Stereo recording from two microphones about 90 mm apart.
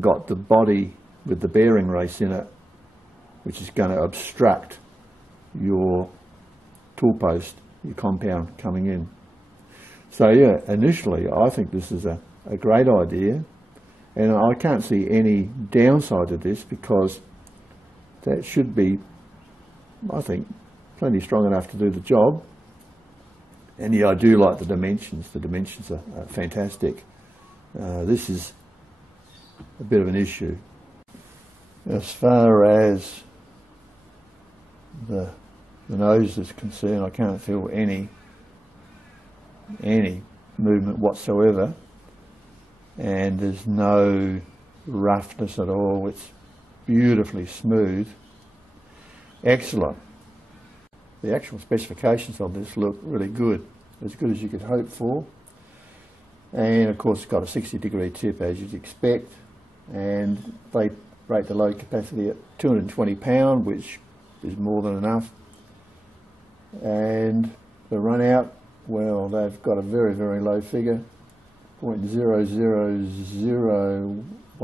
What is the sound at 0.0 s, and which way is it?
Speech, 25° right (ahead or behind).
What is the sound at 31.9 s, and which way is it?
Speech, 15° right (ahead or behind).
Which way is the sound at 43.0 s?
15° right (ahead or behind).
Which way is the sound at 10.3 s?
20° right (ahead or behind).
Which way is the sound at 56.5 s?
20° right (ahead or behind).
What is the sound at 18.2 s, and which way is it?
Speech, 25° right (ahead or behind).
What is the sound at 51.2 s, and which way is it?
Speech, 15° right (ahead or behind).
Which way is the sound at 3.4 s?
25° right (ahead or behind).